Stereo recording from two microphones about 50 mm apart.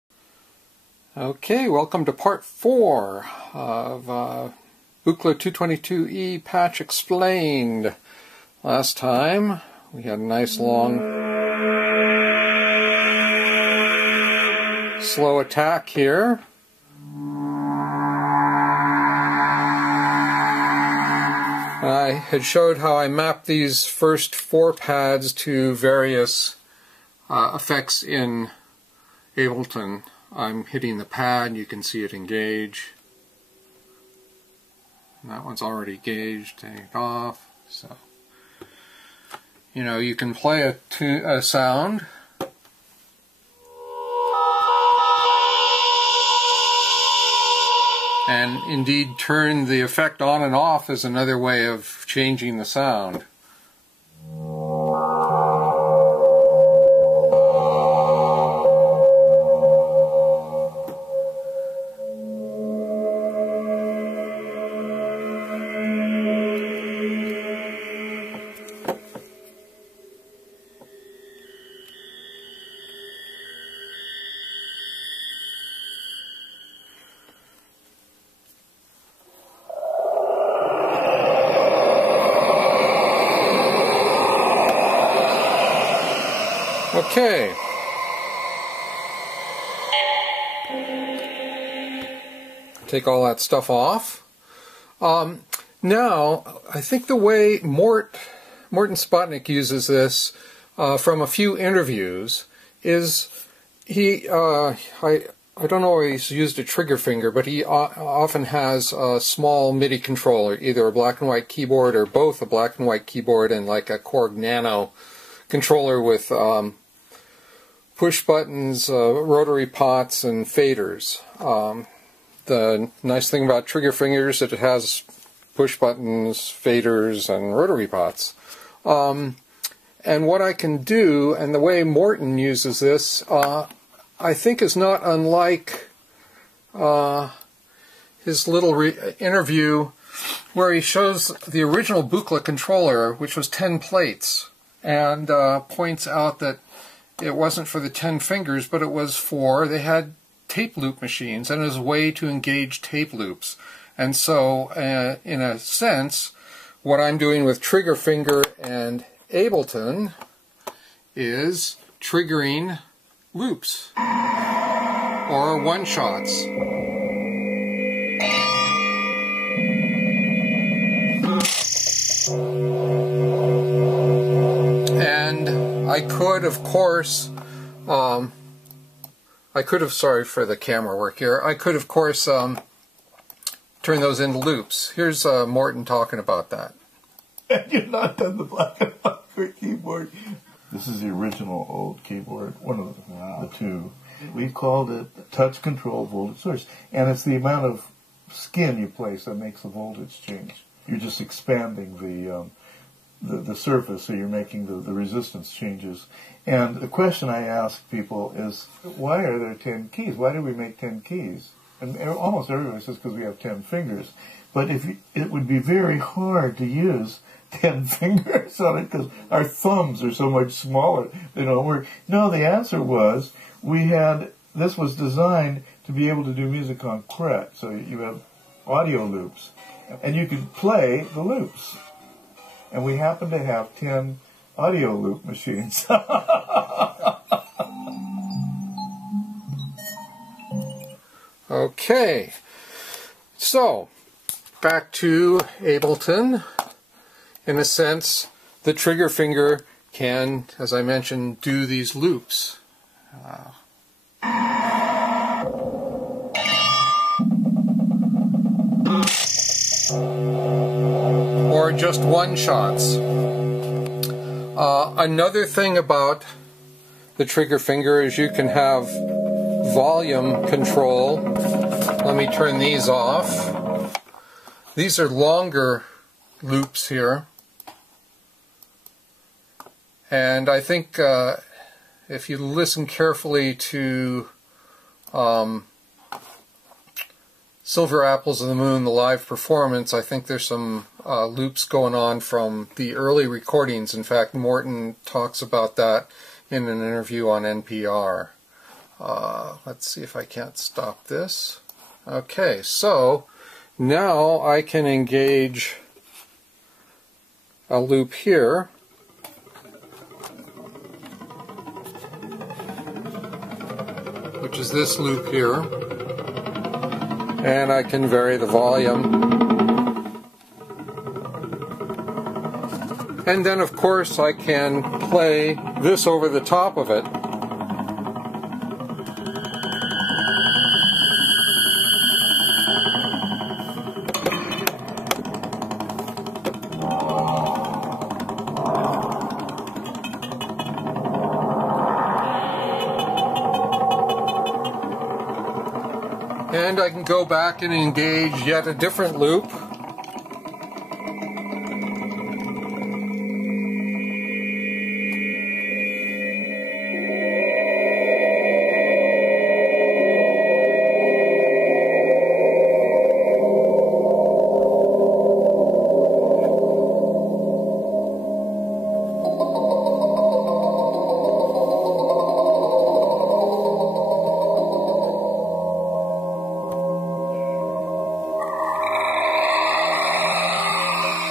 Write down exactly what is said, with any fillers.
Okay, welcome to part four of uh, Ookla two twenty-two E Patch Explained. Last time we had a nice long slow attack here. I had showed how I mapped these first four pads to various uh, effects in Ableton. I'm hitting the pad, you can see it engage. And that one's already gauged, take it off. So, you know, you can play a, tu a sound. And indeed turn the effect on and off is another way of changing the sound. Okay. Take all that stuff off. Um, now, I think the way Mort, Morten Sputnik uses this uh, from a few interviews is he, uh, I, I don't know if he's used a trigger finger, but he often has a small MIDI controller, either a black and white keyboard or both a black and white keyboard and like a Korg Nano controller with um, push buttons, uh, rotary pots, and faders. Um, the nice thing about trigger fingers is that it has push buttons, faders, and rotary pots. Um, and what I can do, and the way Morten uses this, uh, I think is not unlike uh, his little re interview where he shows the original Buchla controller, which was ten plates, and uh, points out that it wasn't for the ten fingers, but it was for, they had tape loop machines, and it was a way to engage tape loops. And so, uh, in a sense, what I'm doing with trigger finger and Ableton is triggering loops, or one-shots. I could, of course, um, I could have, sorry for the camera work here, I could, of course, um, turn those into loops. Here's uh, Morten talking about that. You're not done the black and white keyboard. This is the original old keyboard, one of the, wow. the two. We called it touch control voltage source, and it's the amount of skin you place that makes the voltage change. You're just expanding the um, the, the surface, so you're making the, the resistance changes. And the question I ask people is, why are there ten keys? Why do we make ten keys? And almost everybody says because we have ten fingers. But if you, it would be very hard to use ten fingers on it because our thumbs are so much smaller. They don't work. No, the answer was we had, this was designed to be able to do music on cret. So you have audio loops, and you could play the loops. And we happen to have ten audio loop machines. Okay, so back to Ableton. In a sense, the trigger finger can, as I mentioned, do these loops. Uh, or just one shots. Uh, another thing about the trigger finger is you can have volume control. Let me turn these off. These are longer loops here. And I think uh, if you listen carefully to um, Silver Apples of the Moon, the live performance, I think there's some uh, loops going on from the early recordings. In fact, Morton talks about that in an interview on N P R. Uh, let's see if I can't stop this. Okay, so now I can engage a loop here. Which is this loop here, and I can vary the volume, and then of course I can play this over the top of it. And I can go back and engage yet a different loop.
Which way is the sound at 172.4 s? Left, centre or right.
Centre.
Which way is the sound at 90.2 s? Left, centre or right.
Right.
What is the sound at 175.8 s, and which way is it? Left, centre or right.
Speech, centre.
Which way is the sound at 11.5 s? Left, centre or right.
Right.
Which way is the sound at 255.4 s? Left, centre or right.
Centre.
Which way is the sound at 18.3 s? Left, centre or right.
Right.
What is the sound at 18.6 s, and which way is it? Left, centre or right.
Music, right.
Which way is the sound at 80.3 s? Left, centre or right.
Right.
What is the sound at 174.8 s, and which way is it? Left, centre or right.
Music, centre.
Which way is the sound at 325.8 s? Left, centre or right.
Centre.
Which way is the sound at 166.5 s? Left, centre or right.
Centre.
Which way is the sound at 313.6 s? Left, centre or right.
Centre.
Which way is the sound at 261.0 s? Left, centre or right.
Centre.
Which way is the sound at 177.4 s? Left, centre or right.
Centre.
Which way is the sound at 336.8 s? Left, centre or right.
Right.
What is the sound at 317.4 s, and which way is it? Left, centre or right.
Speech, centre.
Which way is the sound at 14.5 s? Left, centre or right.
Right.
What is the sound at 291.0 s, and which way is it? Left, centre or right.
Speech, centre.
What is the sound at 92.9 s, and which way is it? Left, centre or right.
Speech, centre.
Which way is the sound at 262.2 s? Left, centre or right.
Centre.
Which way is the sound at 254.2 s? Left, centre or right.
Centre.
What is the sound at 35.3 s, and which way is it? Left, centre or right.
Speech, centre.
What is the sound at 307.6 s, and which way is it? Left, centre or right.
Speech, centre.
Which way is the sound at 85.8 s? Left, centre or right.
Right.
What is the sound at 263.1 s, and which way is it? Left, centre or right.
Music, centre.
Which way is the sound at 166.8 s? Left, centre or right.
Centre.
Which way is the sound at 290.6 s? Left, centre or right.
Right.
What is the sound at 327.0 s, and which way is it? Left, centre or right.
Vehicle, right.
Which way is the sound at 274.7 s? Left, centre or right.
Centre.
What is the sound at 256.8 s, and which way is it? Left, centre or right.
Music, left.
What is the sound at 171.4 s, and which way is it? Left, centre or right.
Alarm, centre.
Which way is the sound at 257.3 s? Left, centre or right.
Centre.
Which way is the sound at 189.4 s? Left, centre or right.
Left.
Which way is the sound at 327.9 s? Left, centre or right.
Right.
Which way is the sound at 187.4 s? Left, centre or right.
Centre.